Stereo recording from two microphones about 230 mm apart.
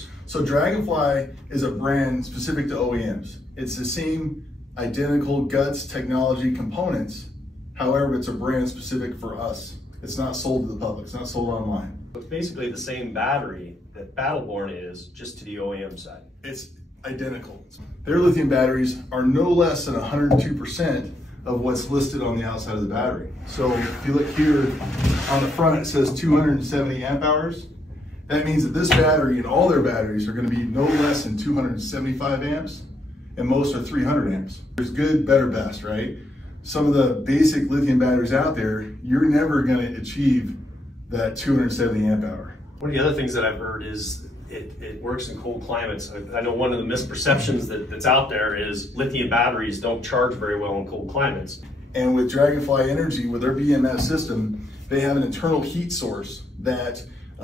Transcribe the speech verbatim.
So Dragonfly is a brand specific to O E Ms. It's the same identical guts technology components. However, it's a brand specific for us. It's not sold to the public. It's not sold online. It's basically the same battery that Battleborn is, just to the O E M side. It's identical. Their lithium batteries are no less than one hundred two percent of what's listed on the outside of the battery. So if you look here on the front, it says two hundred seventy amp hours. That means that this battery and all their batteries are going to be no less than two hundred seventy-five amps, and most are three hundred amps. There's good, better, best, right? Some of the basic lithium batteries out there, you're never going to achieve that two hundred seventy amp hour. One of the other things that I've heard is it, it works in cold climates. I, I know one of the misperceptions that, that's out there is lithium batteries don't charge very well in cold climates. And with Dragonfly Energy, with their B M S system, they have an internal heat source that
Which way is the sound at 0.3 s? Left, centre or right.
Centre.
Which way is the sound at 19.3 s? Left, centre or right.
Centre.